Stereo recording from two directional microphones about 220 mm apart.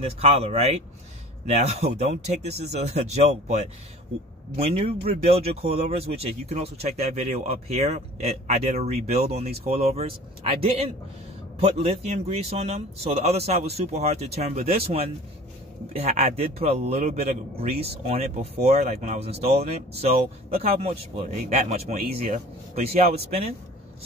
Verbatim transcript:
this collar, right? Now, don't take this as a, a joke, but when you rebuild your coilovers, which you can also check that video up here, it, I did a rebuild on these coilovers. I didn't put lithium grease on them, so the other side was super hard to turn, but this one, I did put a little bit of grease on it before, like when I was installing it. So look how much, well, it ain't that much more easier, but you see how it's spinning?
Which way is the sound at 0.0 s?
25° right (ahead or behind).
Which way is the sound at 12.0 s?
30° right (ahead or behind).